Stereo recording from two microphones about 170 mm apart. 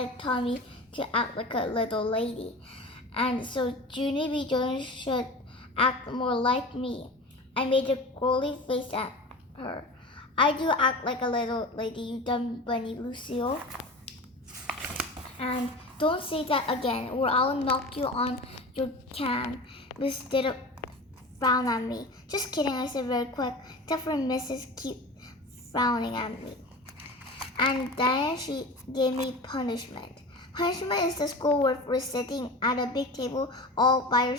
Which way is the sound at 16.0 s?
30° left (ahead or behind).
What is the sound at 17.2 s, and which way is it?
A woman's voice, 35° left (ahead or behind).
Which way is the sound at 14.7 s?
5° right (ahead or behind).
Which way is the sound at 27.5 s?
30° left (ahead or behind).